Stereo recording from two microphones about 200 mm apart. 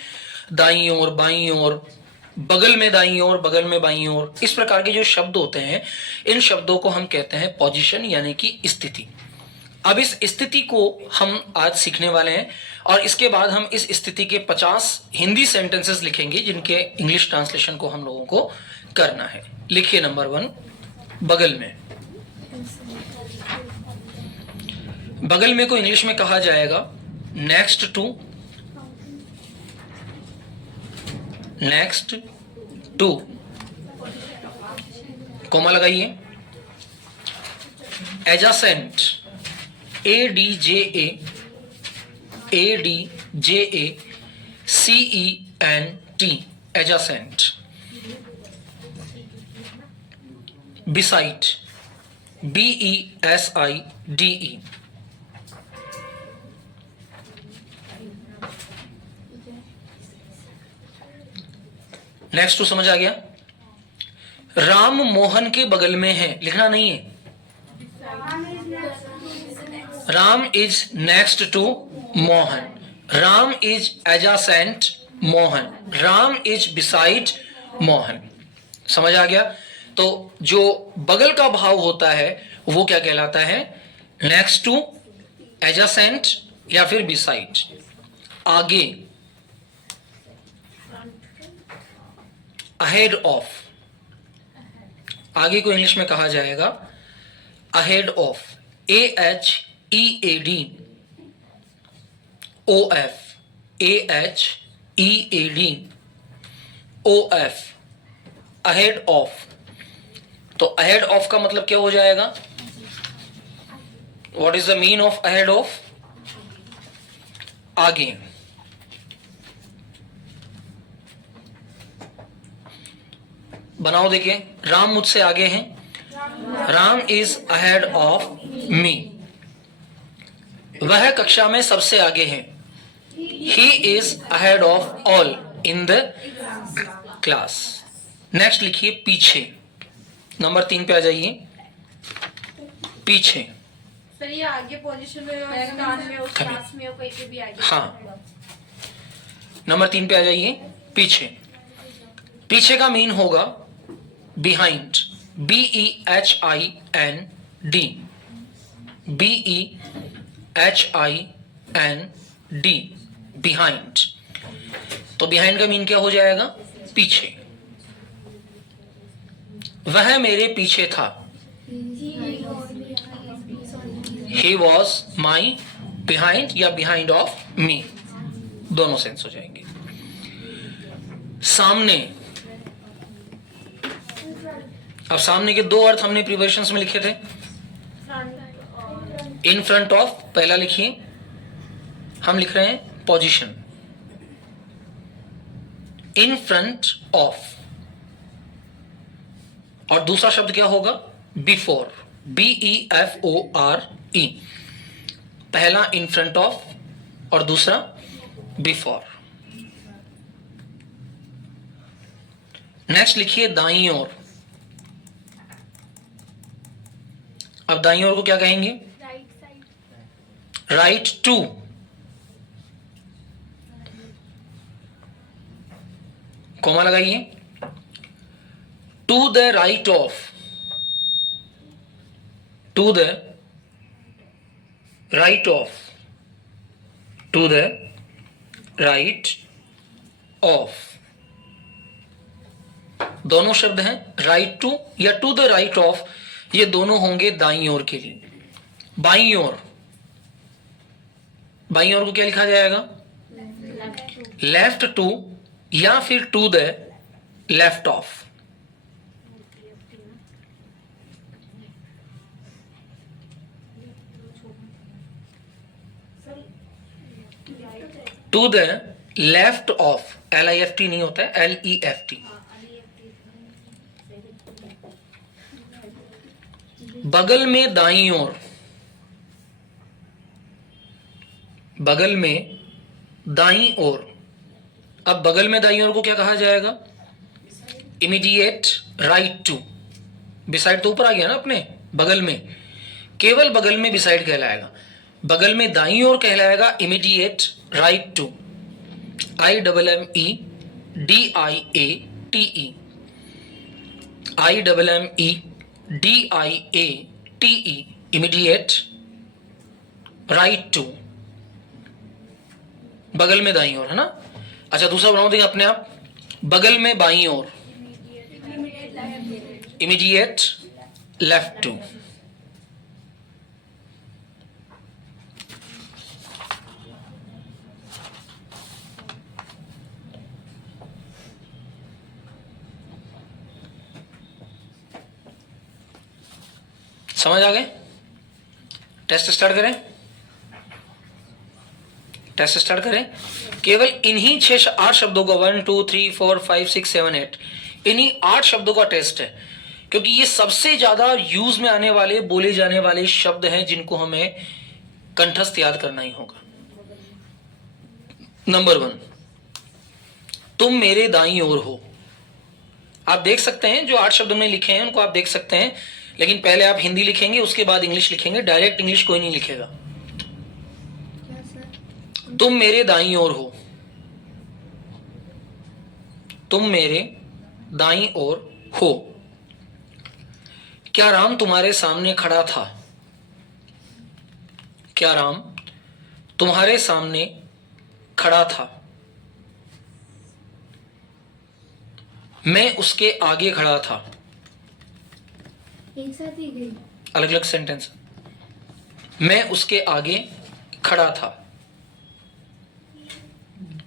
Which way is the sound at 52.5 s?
55° left (ahead or behind).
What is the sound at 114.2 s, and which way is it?
Speech, 55° left (ahead or behind).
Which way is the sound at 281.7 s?
50° left (ahead or behind).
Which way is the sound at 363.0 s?
55° left (ahead or behind).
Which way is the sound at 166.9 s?
55° left (ahead or behind).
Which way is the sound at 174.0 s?
55° left (ahead or behind).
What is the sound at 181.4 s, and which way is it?
A man's voice, 55° left (ahead or behind).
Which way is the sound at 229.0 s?
55° left (ahead or behind).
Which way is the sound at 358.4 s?
55° left (ahead or behind).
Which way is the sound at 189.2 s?
55° left (ahead or behind).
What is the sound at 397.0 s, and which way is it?
Speech, 55° left (ahead or behind).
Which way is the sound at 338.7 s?
55° left (ahead or behind).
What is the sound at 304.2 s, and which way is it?
A man's voice, 55° left (ahead or behind).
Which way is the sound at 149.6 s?
55° left (ahead or behind).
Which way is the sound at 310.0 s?
55° left (ahead or behind).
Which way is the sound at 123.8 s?
55° left (ahead or behind).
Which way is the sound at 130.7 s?
55° left (ahead or behind).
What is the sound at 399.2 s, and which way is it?
Speech, 55° left (ahead or behind).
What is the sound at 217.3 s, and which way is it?
Speech, 55° left (ahead or behind).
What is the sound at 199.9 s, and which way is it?
Speech, 55° left (ahead or behind).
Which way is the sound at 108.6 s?
55° left (ahead or behind).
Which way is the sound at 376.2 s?
55° left (ahead or behind).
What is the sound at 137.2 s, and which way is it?
Speech, 55° left (ahead or behind).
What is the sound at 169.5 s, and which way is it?
Speech, 55° left (ahead or behind).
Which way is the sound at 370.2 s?
55° left (ahead or behind).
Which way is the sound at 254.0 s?
55° left (ahead or behind).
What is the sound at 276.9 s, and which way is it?
A man's voice, 55° left (ahead or behind).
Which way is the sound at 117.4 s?
55° left (ahead or behind).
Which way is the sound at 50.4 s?
55° left (ahead or behind).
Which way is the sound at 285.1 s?
55° left (ahead or behind).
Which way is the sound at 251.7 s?
55° left (ahead or behind).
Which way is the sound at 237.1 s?
50° left (ahead or behind).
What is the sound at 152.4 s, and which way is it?
Speech, 55° left (ahead or behind).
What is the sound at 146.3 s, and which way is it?
Speech, 55° left (ahead or behind).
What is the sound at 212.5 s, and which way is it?
Speech, 55° left (ahead or behind).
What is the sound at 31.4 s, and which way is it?
A man's voice, 55° left (ahead or behind).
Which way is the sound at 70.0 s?
55° left (ahead or behind).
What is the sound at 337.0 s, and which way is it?
Speech, 55° left (ahead or behind).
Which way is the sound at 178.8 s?
55° left (ahead or behind).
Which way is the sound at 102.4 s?
55° left (ahead or behind).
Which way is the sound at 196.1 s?
55° left (ahead or behind).